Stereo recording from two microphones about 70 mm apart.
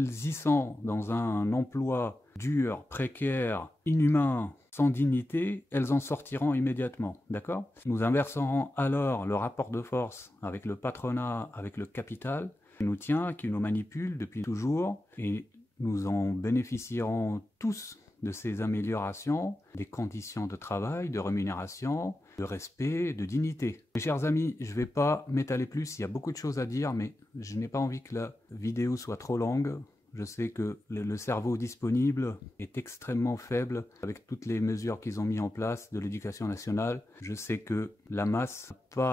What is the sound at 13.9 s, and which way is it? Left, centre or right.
Speech, left.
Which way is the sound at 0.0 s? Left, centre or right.
Left.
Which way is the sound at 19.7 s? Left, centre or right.
Left.